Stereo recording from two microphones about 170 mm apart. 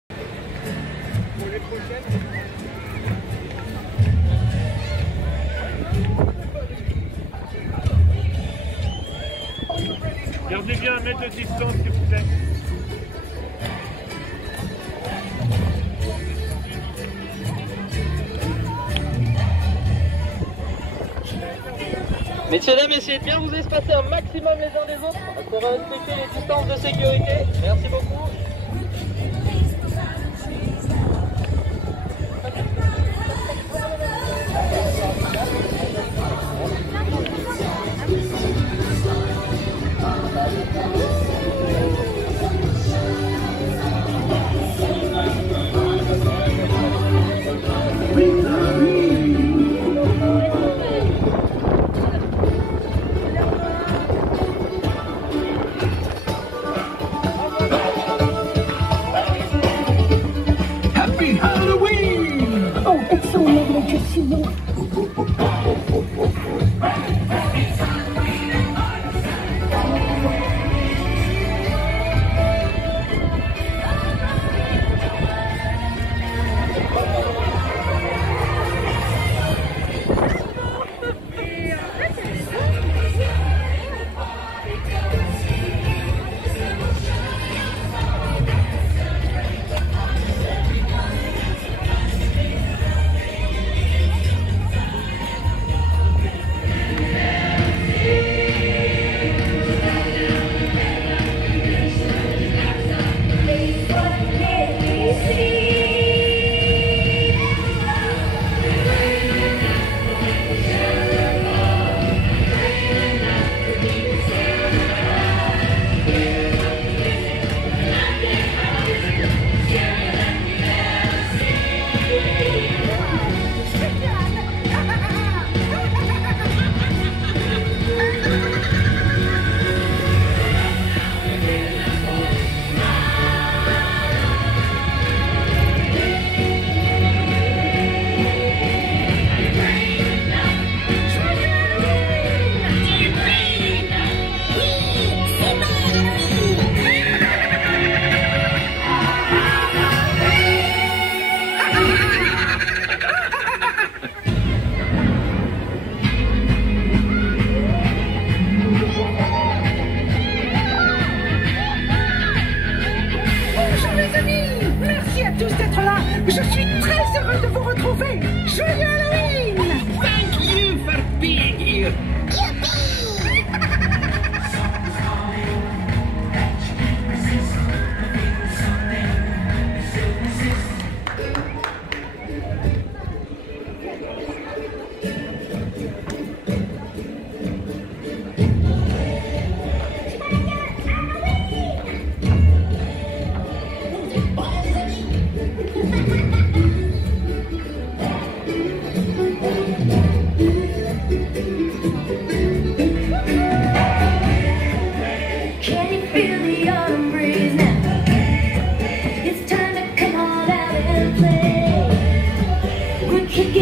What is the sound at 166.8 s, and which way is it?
Music, 10° left (ahead or behind).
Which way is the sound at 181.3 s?
55° left (ahead or behind).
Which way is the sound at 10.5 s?
60° right (ahead or behind).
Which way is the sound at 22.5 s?
35° right (ahead or behind).